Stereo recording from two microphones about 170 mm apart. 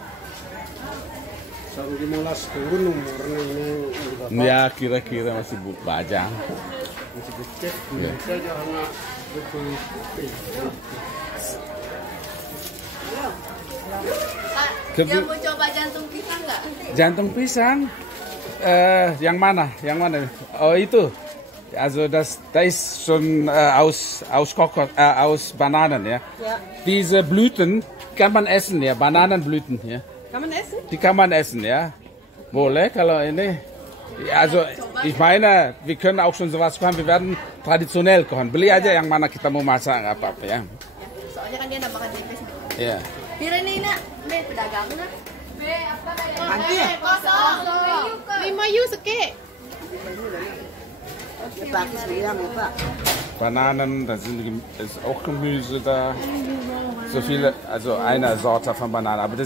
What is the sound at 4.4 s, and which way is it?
Speech, 45° left (ahead or behind).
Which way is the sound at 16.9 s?
60° left (ahead or behind).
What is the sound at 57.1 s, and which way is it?
Speech, 35° left (ahead or behind).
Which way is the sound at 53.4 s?
45° left (ahead or behind).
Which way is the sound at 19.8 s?
50° left (ahead or behind).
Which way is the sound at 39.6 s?
40° left (ahead or behind).